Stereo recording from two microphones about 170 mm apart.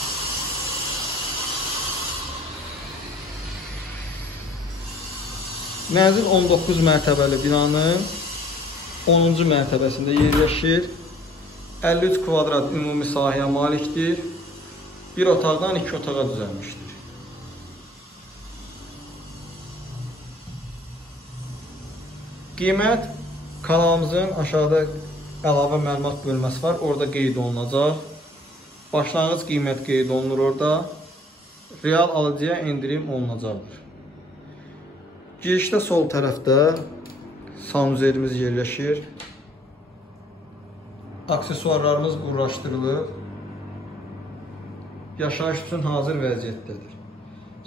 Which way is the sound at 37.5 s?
10° left (ahead or behind).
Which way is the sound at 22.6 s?
5° left (ahead or behind).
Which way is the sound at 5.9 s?
30° left (ahead or behind).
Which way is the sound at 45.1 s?
10° left (ahead or behind).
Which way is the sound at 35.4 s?
10° left (ahead or behind).